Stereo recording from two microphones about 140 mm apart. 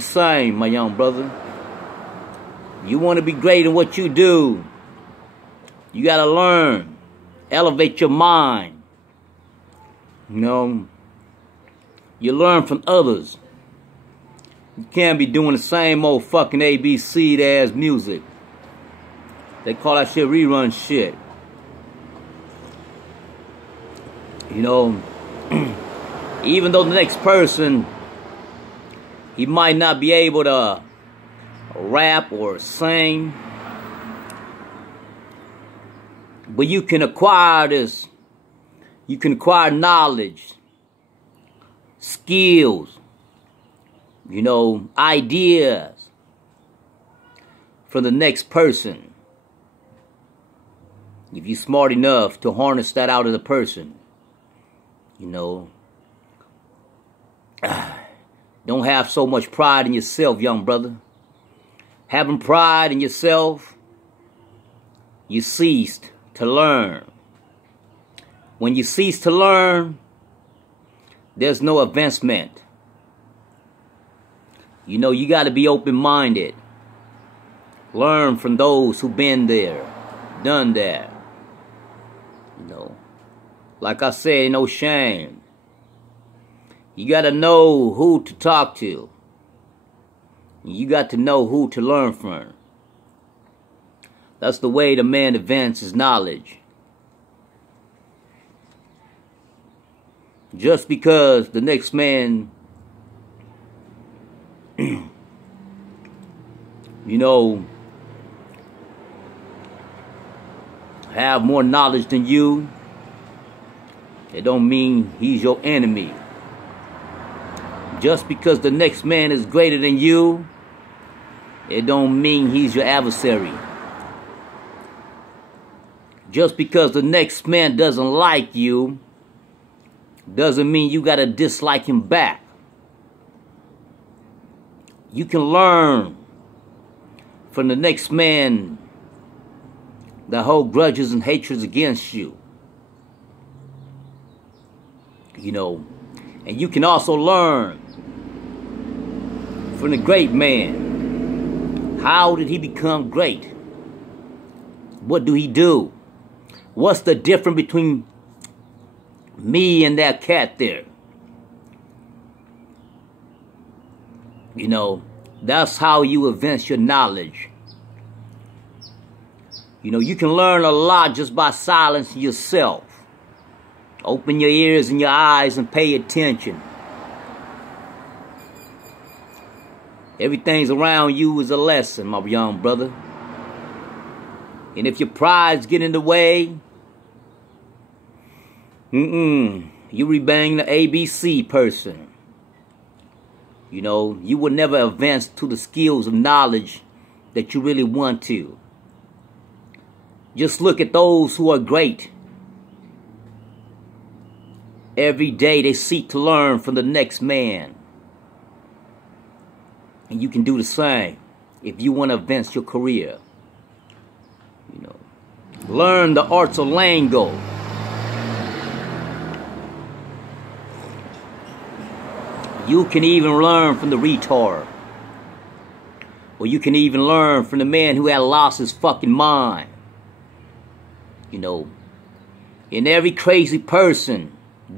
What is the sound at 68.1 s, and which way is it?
Speech, 15° right (ahead or behind).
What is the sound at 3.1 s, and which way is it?
Speech, 15° right (ahead or behind).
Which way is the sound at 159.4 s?
15° right (ahead or behind).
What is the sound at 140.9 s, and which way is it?
Speech, 15° right (ahead or behind).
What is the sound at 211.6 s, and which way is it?
Speech, 15° right (ahead or behind).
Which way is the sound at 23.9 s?
15° right (ahead or behind).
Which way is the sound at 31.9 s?
15° right (ahead or behind).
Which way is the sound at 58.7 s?
15° right (ahead or behind).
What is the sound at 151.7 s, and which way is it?
A man's voice, 15° right (ahead or behind).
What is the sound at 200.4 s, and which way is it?
Speech, 15° right (ahead or behind).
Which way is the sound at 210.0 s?
15° right (ahead or behind).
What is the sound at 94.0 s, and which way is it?
Speech, 15° right (ahead or behind).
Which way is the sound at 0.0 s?
15° right (ahead or behind).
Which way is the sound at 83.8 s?
15° right (ahead or behind).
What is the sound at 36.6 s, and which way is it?
Speech, 15° right (ahead or behind).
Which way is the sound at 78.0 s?
15° right (ahead or behind).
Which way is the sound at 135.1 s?
15° right (ahead or behind).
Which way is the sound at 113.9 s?
15° right (ahead or behind).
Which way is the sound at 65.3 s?
15° right (ahead or behind).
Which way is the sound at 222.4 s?
15° right (ahead or behind).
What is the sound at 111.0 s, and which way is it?
Speech, 15° right (ahead or behind).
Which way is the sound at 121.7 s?
15° right (ahead or behind).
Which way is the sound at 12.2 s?
15° right (ahead or behind).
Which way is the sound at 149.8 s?
15° right (ahead or behind).